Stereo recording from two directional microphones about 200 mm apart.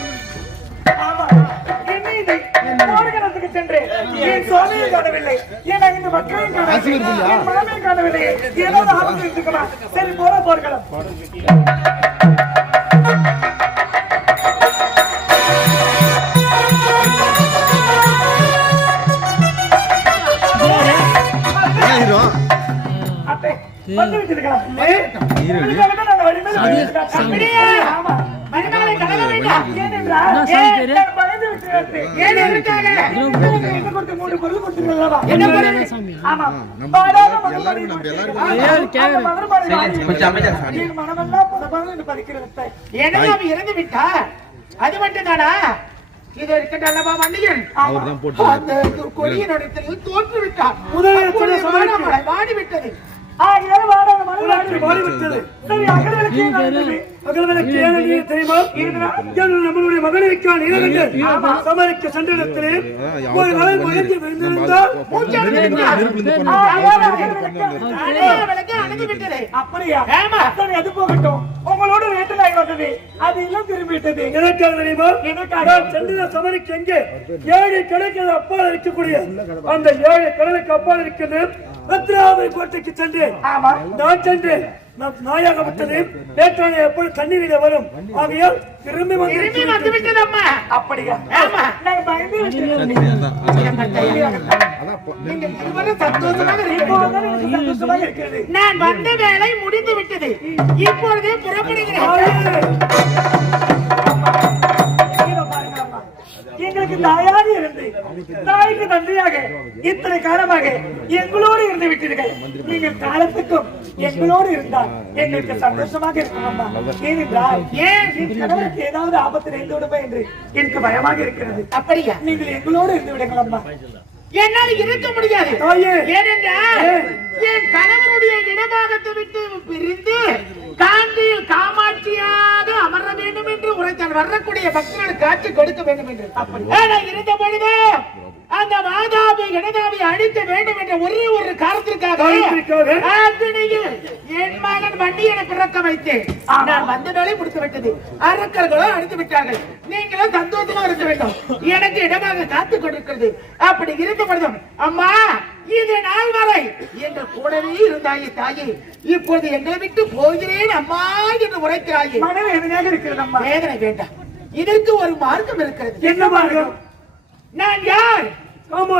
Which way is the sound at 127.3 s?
Centre (ahead or behind).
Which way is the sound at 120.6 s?
10° left (ahead or behind).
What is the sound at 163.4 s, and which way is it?
A woman's voice, centre (ahead or behind).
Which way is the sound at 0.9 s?
15° left (ahead or behind).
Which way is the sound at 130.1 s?
5° left (ahead or behind).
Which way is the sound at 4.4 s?
15° left (ahead or behind).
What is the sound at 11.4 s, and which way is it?
Music, 5° right (ahead or behind).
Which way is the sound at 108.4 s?
5° left (ahead or behind).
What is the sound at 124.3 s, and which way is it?
A woman's voice, centre (ahead or behind).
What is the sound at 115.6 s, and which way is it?
A woman's voice, centre (ahead or behind).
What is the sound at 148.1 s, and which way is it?
A woman's voice, 10° right (ahead or behind).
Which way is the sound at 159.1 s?
Centre (ahead or behind).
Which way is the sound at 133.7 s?
Centre (ahead or behind).